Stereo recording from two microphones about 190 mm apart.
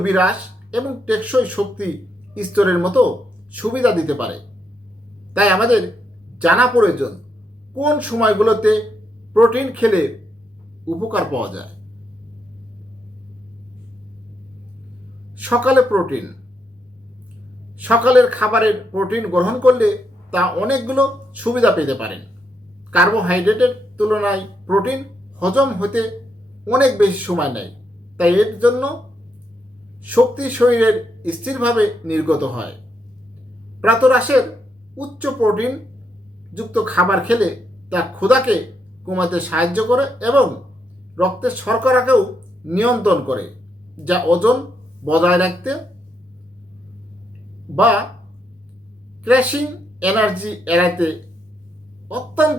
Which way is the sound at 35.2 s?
10° right (ahead or behind).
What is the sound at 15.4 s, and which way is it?
Speech, 10° right (ahead or behind).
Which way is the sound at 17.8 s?
10° right (ahead or behind).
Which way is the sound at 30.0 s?
10° right (ahead or behind).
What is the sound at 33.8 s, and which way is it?
Speech, 5° right (ahead or behind).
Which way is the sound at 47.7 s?
10° right (ahead or behind).